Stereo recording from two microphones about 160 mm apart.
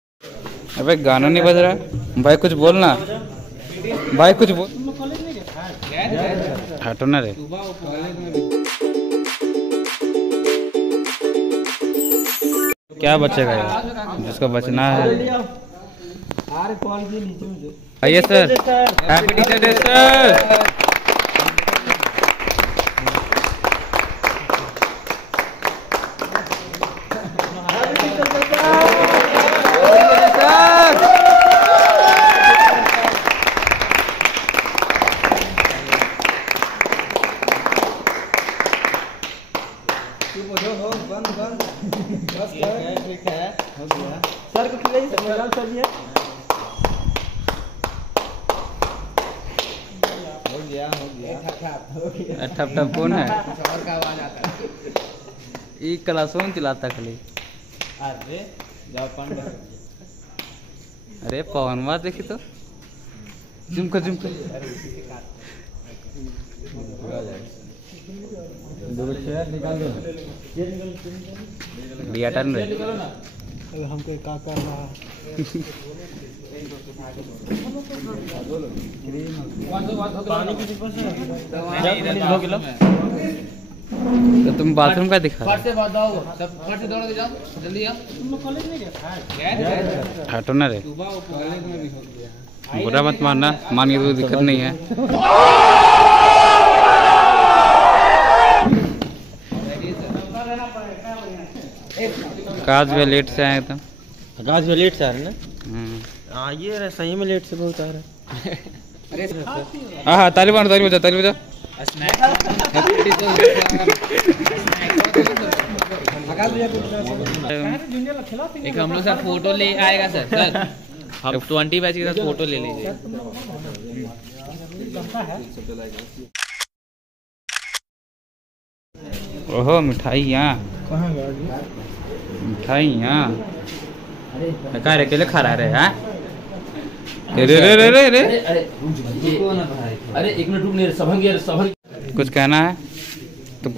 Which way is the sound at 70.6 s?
20° right (ahead or behind).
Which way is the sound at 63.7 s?
10° right (ahead or behind).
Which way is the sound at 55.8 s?
10° right (ahead or behind).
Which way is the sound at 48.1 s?
15° right (ahead or behind).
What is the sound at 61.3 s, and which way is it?
Speech, 10° right (ahead or behind).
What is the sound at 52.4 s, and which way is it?
Speech, 10° right (ahead or behind).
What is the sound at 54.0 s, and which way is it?
Speech, 25° left (ahead or behind).